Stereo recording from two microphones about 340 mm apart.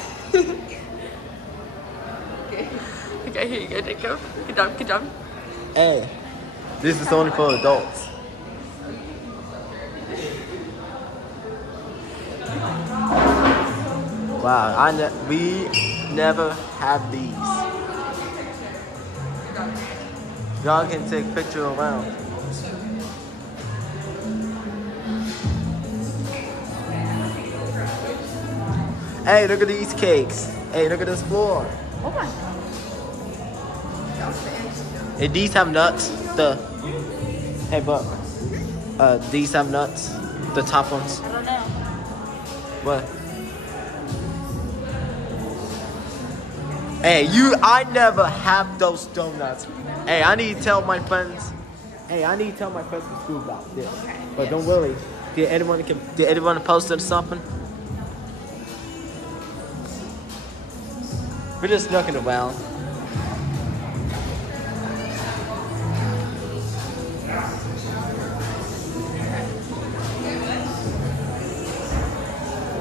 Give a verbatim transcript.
Okay. Okay, here you go, Nick. Go. Good job, good job. Hey, this is only for adults. Wow, I ne we never have these. Y'all can take a picture around. Hey, look at these cakes. Hey, look at this floor. Oh my God. Hey, these have nuts. The hey, but uh, these have nuts. The top ones. I don't know. What? Hey, you! I never have those donuts. Hey, I need to tell my friends. Hey, I need to tell my friends at school about this. Okay, but yes. Don't worry. Did anyone did anyone post it or something? We're just looking around.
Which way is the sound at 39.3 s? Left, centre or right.
Centre.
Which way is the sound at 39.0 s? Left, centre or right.
Centre.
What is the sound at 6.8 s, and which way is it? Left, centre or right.
Speech, centre.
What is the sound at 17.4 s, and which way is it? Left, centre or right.
Music, centre.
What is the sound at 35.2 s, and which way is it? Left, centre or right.
Speech, centre.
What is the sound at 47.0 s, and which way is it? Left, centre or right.
A man's voice, centre.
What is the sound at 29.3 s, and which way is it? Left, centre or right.
Speech, centre.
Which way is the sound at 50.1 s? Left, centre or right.
Centre.